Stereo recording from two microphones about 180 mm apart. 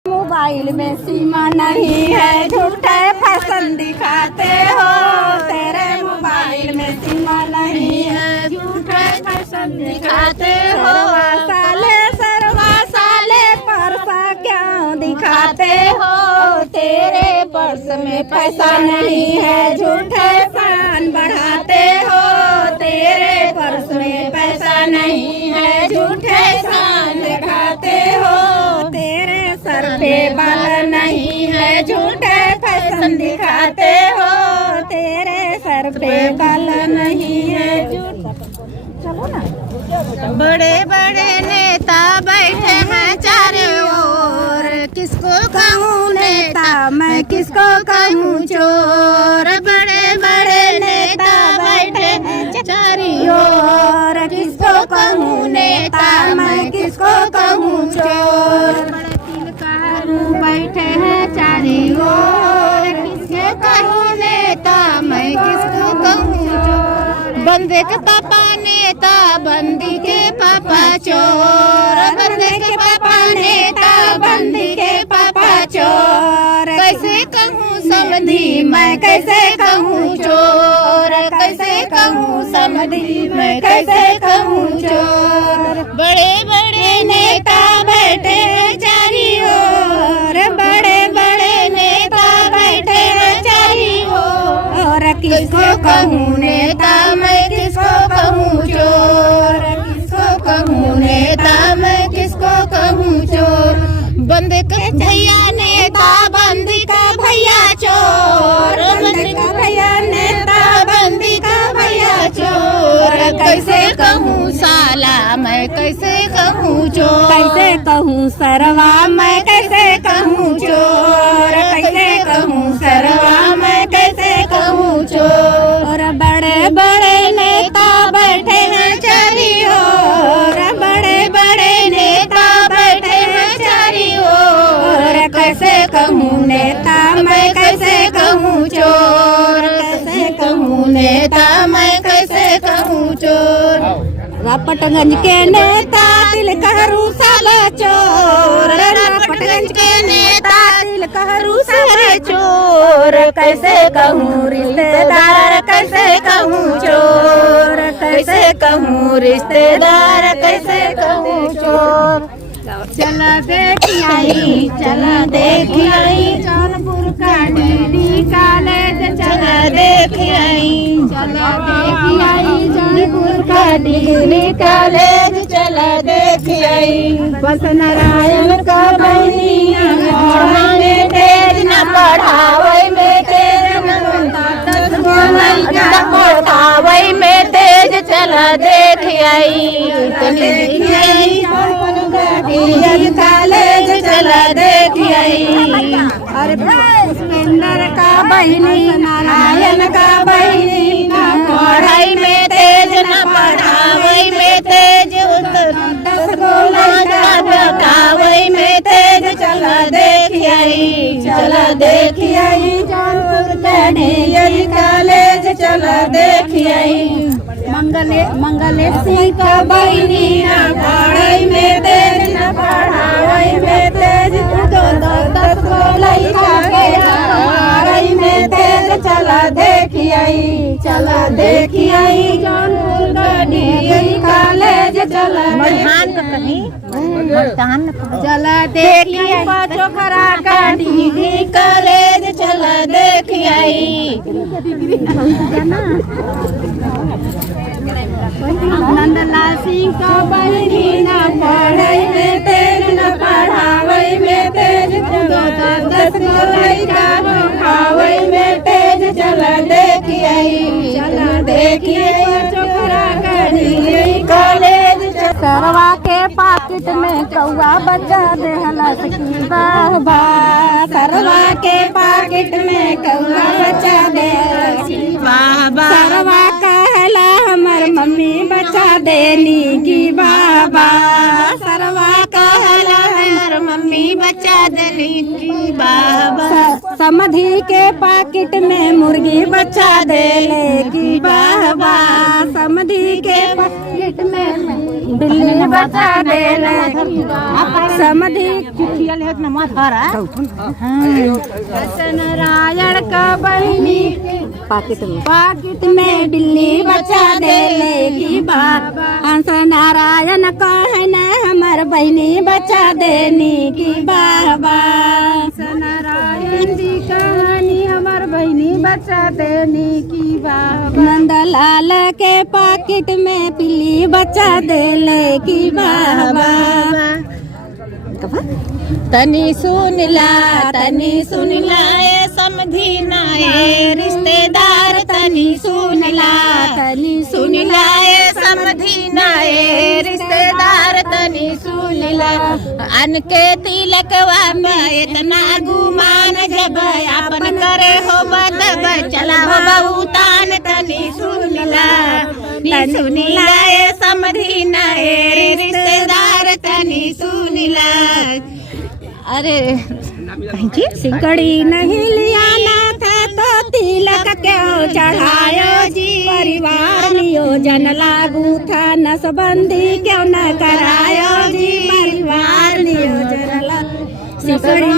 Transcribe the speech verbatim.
Mobile में सीमा नहीं है, झूठे फैशन दिखाते हो। तेरे मोबाइल में सीमा नहीं है, झूठे फैशन दिखाते हो। साले सरवा साले परसा क्यों दिखाते हो। तेरे पर्स में पैसा नहीं है, झूठे पान बढ़ाते हो। तेरे पर्स में पैसा नहीं है, झूठे पान दिखाते हो। तेरे सर पे बाल नहीं है, झूठे फैशन दिखाते हो। तेरे सर पे बाल नहीं है, चलो ना। बड़े बड़े नेता बैठे हैं चारों ओर, किसको कहूँ नेता मैं किसको कहूँ चोर। बड़े बड़े नेता बैठे हैं चारों ओर, किसको कहूँ नेता मैं किसको कहूँ चोर। बैठे हैं चारों ओर, किसको कहूँ नेता मैं किसको कहूँ चोर। बंदे के पापा नेता बंदी के पापा चोर। बंदे के पापा नेता बंदी के पापा चोर। कैसे कहूँ समधी मैं कैसे कहूँ चोर। कैसे कहूँ समधी मैं कैसे कहूँ चोर। बड़े बड़े नेता बैठे हैं चारों ओर, बड़े बड़े नेता बैठे हैं चारों ओर। किसको कहूँ नेता मैं किसको कहूँ चोर। किसको कहूँ नेता मैं किसको कहूँ चोर। बंदे का भैया नेता बंदी का भैया चोर। बंदी का भैया नेता बंदी का भैया चोर। कैसे कहूँ साला मैं कैसे कहूँ चोर। कैसे कहूँ सरवा मैं कैसे कहूँ चोर। कैसे कहूँ सरवा मैं कैसे कहूँ चोर। बड़े बड़े नेता बैठे हैं चारों ओर, बड़े बड़े नेता बैठे हैं चारों ओर। कैसे कहूँ नेता मैं कैसे कहूँ चोर। कैसे कहूँ नेता मैं कैसे कहूँ चोर। रापटगंज के नेता तिलकहरू साला चोर। रापटगंज के नेता तिलकहरू साला चोर। कैसे कहूँ रिश्तेदार कैसे कहूँ चोर। कैसे कहूँ रिश्तेदार कैसे कहूँ चोर। चला देख आई चला देख आई जौनपुर का डिग्री कॉलेज। चला देख आई चला देख आई जौनपुर का डिग्री कॉलेज। चला देख आई बस नारायण का बहनी में तेज न पढ़ावई में तेज न पढ़ावई में तेज। चला देख आई कॉलेज। चला देख आई। अरे पुष्पेंद्र का बहिनी नारायण का बहिनी पढ़ाई में तेज न पढ़ावई में तेज दस बतावई में तेज चला देखिए चला देखिए जौनपुर के कॉलेज चला देखिए मंगले मंगलेशी का बहिनी ना पढ़ाई में तेज न पढ़ावई में तेज तो दस को लइका के पढ़ाई में तेज चला देखिए चला देखिए जौनपुर का कॉलेज चला मधान कहीं मधान चला देखिए पोखरा का डिग्री कॉलेज चला देखिए नंदलाल सिंह का बहिनी ना पढ़ाई में तेज न पढ़ावई में तेज दस को लइका पढ़ावई में तेज चला देखिए चला देखिए पोखरा का डिग्री कॉलेज सरवा के पाकिट में कौआ बच्चा देहलस की वाह वाह सरवा के पाकिट में कौआ बच्चा देहलस की वाह वाह सरवा कहला हमर मम्मी बच्चा देनी की वाह वाह सरवा कहला हमर मम्मी बच्चा देनी की वाह वाह समधी के पाकिट में मुर्गी बच्चा देले की वाह वाह समधी के पाकिट में बिल्ली बच्चा देले समधी नारायण का बहिनी पाकिट में पाकिट में बिल्ली बच्चा देले की बात हंस नारायण कहना हमार बहिनी बच्चा देनी की बाबा नारायण जी कहानी हमार बहिनी बच्चा देनी की बाबा नंदलाल के पाकिट में पिल्ली बच्चा देले की बाबा तनी सुनला तनी सुनला ए समधी ना ए रिश्तेदार तनी सुनला तनी सुनला ए समधी ना ए रिश्तेदार तनी सुनला अनके तिलकवा में इतना गुमान जब अपन करे हो बद चला हो बहुतान तनी सुनला तनी सुनला ए समधी ना ए रिश्तेदार तनी सुनला अरे सिकड़ी नहीं लियाना था तो तिलक क्यों चढ़ायो जी परिवार नियोजन लागू था नसबंदी क्यों न करायो जी परिवार नियोजन सिकड़ी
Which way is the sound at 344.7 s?
45° left (ahead or behind).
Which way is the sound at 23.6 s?
40° left (ahead or behind).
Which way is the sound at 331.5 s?
35° left (ahead or behind).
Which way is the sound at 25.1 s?
65° left (ahead or behind).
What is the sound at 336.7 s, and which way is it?
Child singing, 20° left (ahead or behind).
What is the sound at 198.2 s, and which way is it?
Speech, 70° left (ahead or behind).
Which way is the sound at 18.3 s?
50° left (ahead or behind).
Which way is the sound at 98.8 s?
45° left (ahead or behind).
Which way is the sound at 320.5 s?
40° left (ahead or behind).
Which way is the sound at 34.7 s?
40° left (ahead or behind).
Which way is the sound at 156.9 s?
25° left (ahead or behind).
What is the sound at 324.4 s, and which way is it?
Music, 15° left (ahead or behind).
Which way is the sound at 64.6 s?
45° left (ahead or behind).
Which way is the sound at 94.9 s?
50° left (ahead or behind).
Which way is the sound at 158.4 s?
40° left (ahead or behind).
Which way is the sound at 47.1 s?
65° left (ahead or behind).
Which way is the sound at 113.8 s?
55° left (ahead or behind).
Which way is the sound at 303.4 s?
15° left (ahead or behind).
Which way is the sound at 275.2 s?
60° left (ahead or behind).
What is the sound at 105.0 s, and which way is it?
Child singing, 40° left (ahead or behind).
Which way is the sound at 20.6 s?
40° left (ahead or behind).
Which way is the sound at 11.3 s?
65° left (ahead or behind).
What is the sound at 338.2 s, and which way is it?
Speech, 55° left (ahead or behind).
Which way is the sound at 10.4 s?
40° left (ahead or behind).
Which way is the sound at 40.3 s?
85° left.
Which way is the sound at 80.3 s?
60° left (ahead or behind).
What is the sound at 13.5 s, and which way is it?
Child singing, 50° left (ahead or behind).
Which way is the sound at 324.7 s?
15° left (ahead or behind).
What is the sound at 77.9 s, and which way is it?
Child singing, 45° left (ahead or behind).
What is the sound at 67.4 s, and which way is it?
Speech, 40° left (ahead or behind).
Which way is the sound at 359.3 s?
25° left (ahead or behind).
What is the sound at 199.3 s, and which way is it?
Child singing, 50° left (ahead or behind).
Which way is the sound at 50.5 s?
40° left (ahead or behind).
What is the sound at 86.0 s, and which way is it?
Child singing, 40° left (ahead or behind).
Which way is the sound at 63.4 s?
45° left (ahead or behind).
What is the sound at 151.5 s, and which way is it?
Music, 40° left (ahead or behind).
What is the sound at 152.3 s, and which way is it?
Speech, 20° left (ahead or behind).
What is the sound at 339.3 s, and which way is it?
Music, 20° right (ahead or behind).